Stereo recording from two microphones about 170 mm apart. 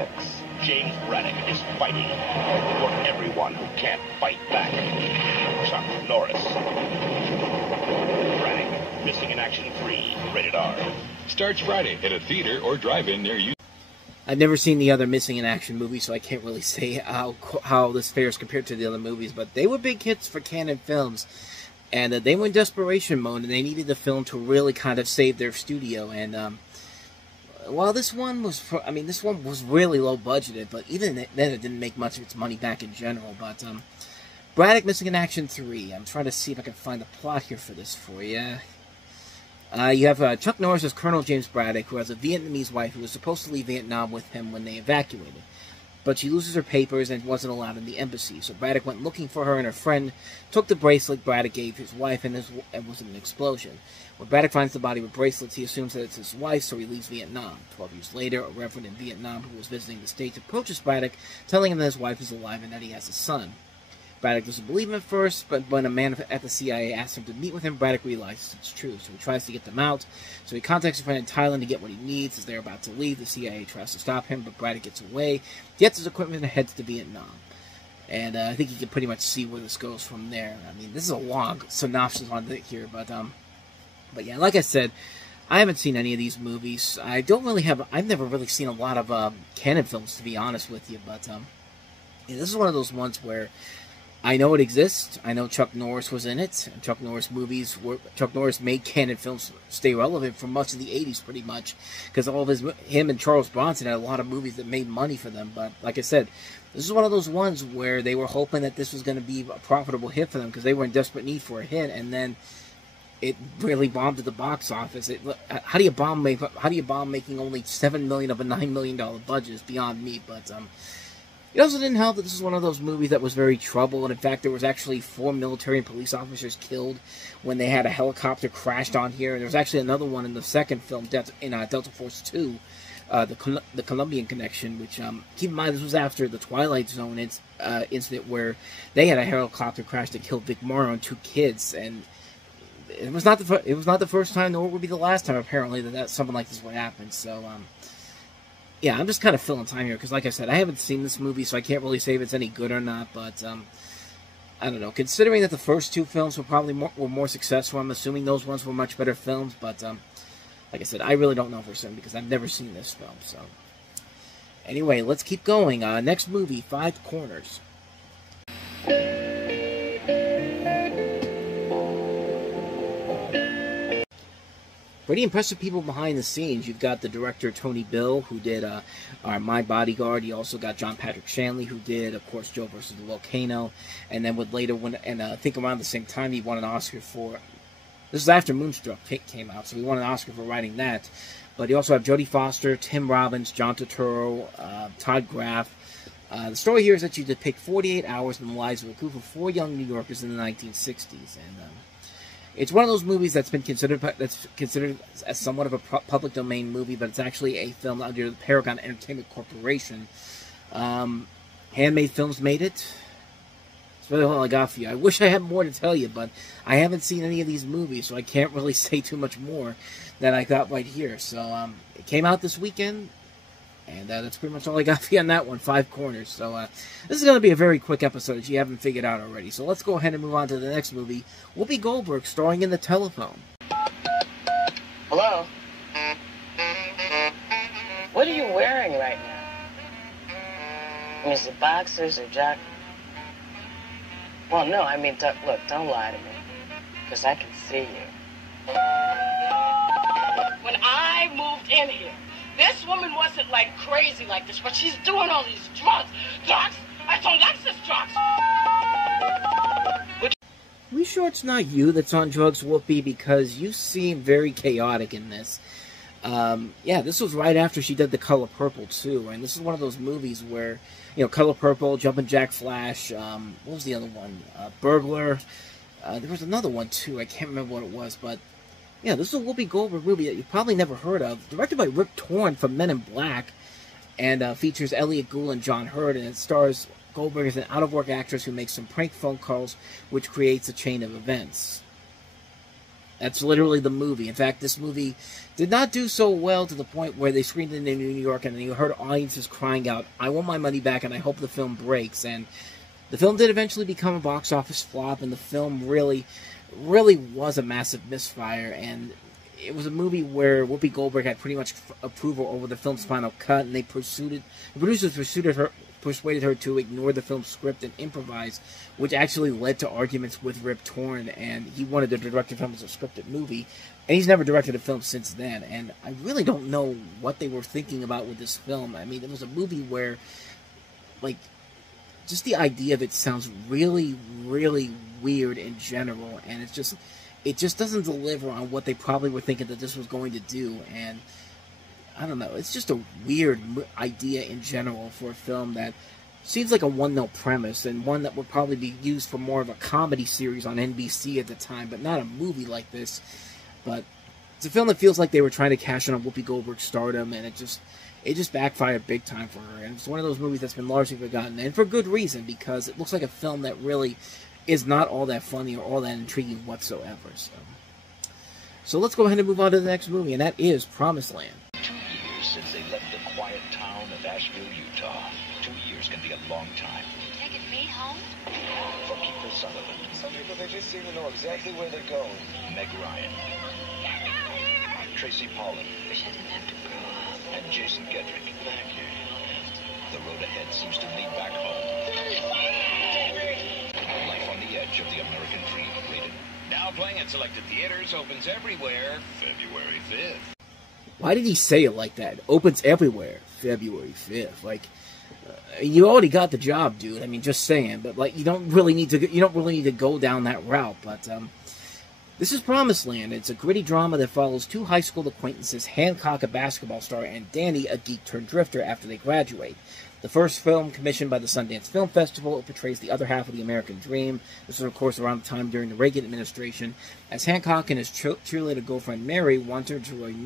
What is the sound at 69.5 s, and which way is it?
Speech, 5° right (ahead or behind).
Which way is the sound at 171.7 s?
10° right (ahead or behind).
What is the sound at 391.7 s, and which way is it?
Music, 10° left (ahead or behind).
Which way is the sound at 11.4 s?
15° left (ahead or behind).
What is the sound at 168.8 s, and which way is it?
Music, 20° right (ahead or behind).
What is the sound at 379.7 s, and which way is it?
Vehicle, 15° right (ahead or behind).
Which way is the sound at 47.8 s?
5° right (ahead or behind).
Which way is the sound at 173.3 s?
10° left (ahead or behind).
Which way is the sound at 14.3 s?
5° right (ahead or behind).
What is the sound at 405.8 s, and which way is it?
Speech, 5° right (ahead or behind).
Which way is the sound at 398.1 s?
15° right (ahead or behind).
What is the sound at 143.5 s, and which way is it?
Speech, 5° right (ahead or behind).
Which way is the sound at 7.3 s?
15° right (ahead or behind).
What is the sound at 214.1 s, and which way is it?
Speech, 5° right (ahead or behind).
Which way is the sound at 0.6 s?
15° right (ahead or behind).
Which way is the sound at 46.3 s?
Centre (ahead or behind).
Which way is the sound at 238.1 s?
15° right (ahead or behind).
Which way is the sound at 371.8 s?
15° right (ahead or behind).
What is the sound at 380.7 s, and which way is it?
Speech, 10° left (ahead or behind).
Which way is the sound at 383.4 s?
15° right (ahead or behind).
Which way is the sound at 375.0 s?
15° right (ahead or behind).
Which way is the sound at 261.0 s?
10° right (ahead or behind).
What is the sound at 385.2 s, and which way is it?
Speech, 15° right (ahead or behind).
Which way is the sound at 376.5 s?
15° right (ahead or behind).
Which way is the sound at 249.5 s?
15° right (ahead or behind).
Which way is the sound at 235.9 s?
50° right (ahead or behind).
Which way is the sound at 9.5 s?
15° right (ahead or behind).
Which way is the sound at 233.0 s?
25° right (ahead or behind).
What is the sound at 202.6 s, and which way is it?
Speech, centre (ahead or behind).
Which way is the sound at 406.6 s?
5° right (ahead or behind).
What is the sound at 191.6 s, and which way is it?
Speech, 5° right (ahead or behind).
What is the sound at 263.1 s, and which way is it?
Speech, 5° right (ahead or behind).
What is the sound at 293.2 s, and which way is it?
Speech, 5° right (ahead or behind).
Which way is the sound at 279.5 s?
5° right (ahead or behind).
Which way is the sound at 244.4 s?
20° right (ahead or behind).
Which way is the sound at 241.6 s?
15° right (ahead or behind).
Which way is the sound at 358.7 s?
5° right (ahead or behind).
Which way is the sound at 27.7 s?
Centre (ahead or behind).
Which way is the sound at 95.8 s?
Centre (ahead or behind).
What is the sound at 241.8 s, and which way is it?
A woman's voice, 10° left (ahead or behind).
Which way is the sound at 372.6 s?
10° left (ahead or behind).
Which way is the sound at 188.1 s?
Centre (ahead or behind).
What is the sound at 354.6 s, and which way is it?
Speech, centre (ahead or behind).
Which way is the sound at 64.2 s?
5° right (ahead or behind).